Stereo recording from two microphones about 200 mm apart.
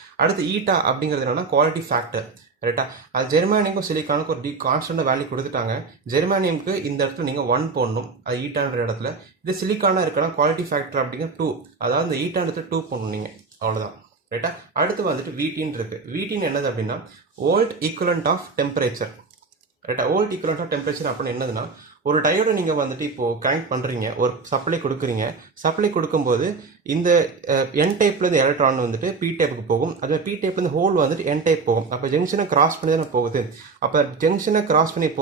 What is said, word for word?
அடுத்து ஈட்டா அப்படிங்கிறது என்னன்னா குவாலிட்டி ஃபேக்டர், ரைட்டா? அது ஜெர்மானியமுக்கும் சிலிக்கானுக்கும் ஒரு டி கான்ஸ்டன்ட் வேல்யூ கொடுத்துட்டாங்க. ஜெர்மானியமுக்கு இந்த இடத்துல நீங்கள் ஒன் போடணும், அது ஈட்டான்ற இடத்துல. இது சிலிக்கானா இருக்கணும் குவாலிட்டி ஃபேக்டர் அப்படிங்கிற டூ, அதாவது இந்த ஈட்டான்றதுல டூ போடணும் நீங்கள், அவ்வளோதான், ரைட்டா? அடுத்து வந்துட்டு வீட்டின்னு இருக்கு. வீட்டின்னு என்னது அப்படின்னா வோல்ட் ஈக்குவலண்ட் ஆஃப் டெம்பரேச்சர், ரைட்டா? வோல்ட் ஈக்குவலண்ட் ஆஃப் டெம்பரேச்சர் அப்படின்னு என்னதுன்னா ஒரு டயோட நீங்கள் வந்துட்டு இப்போது கனெக்ட் பண்ணுறீங்க, ஒரு சப்ளை கொடுக்குறீங்க. சப்ளை கொடுக்கும்போது இந்த என் டைப்லேருந்து எலக்ட்ரான் வந்துட்டு பி டைப்புக்கு போகும், அது பி டைப்லேருந்து ஹோல் வந்துட்டு என் டைப் போகும். அப்போ ஜங்ஷனை கிராஸ் பண்ணி தானே போகுது. அப்போ ஜங்ஷனை கிராஸ் பண்ணி போ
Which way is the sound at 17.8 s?
45° right (ahead or behind).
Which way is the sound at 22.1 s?
40° right (ahead or behind).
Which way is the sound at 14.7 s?
45° right (ahead or behind).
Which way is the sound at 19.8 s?
45° right (ahead or behind).